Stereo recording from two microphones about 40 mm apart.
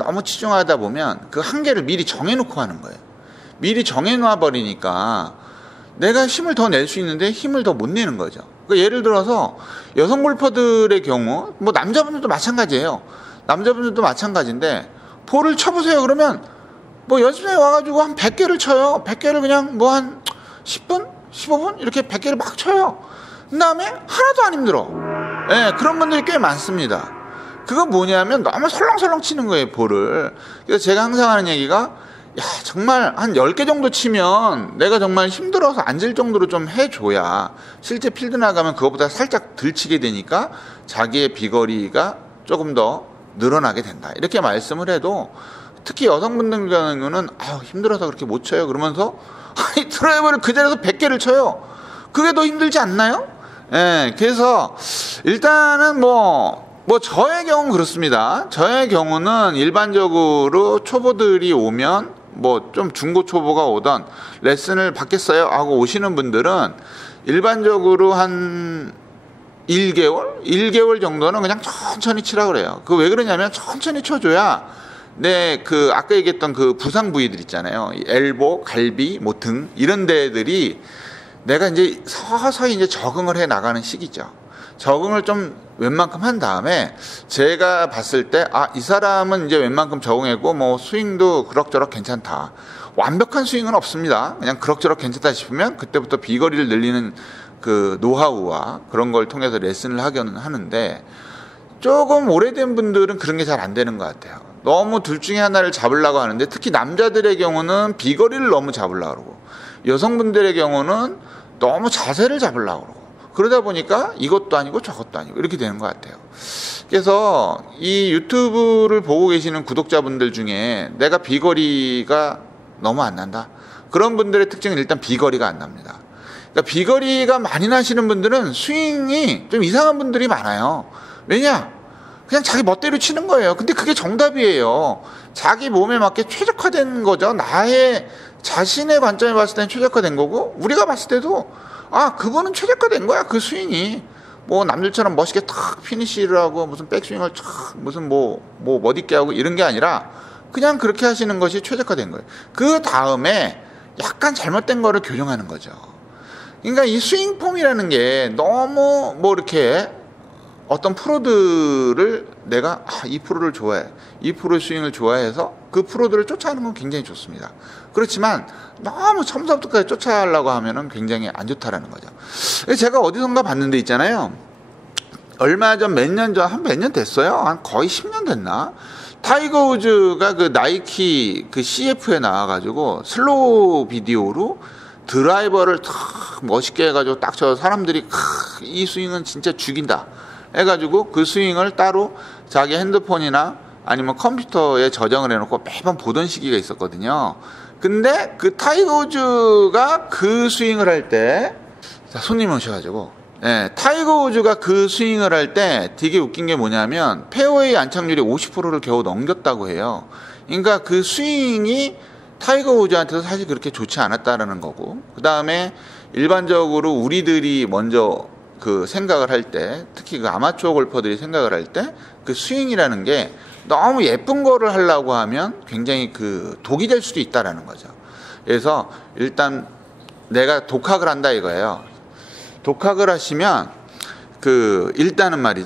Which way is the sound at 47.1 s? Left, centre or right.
Centre.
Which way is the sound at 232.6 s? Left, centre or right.
Right.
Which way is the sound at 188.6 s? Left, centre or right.
Centre.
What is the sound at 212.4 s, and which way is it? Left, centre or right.
A man's voice, centre.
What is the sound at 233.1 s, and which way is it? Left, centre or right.
A man's voice, centre.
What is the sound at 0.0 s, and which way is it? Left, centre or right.
Speech, centre.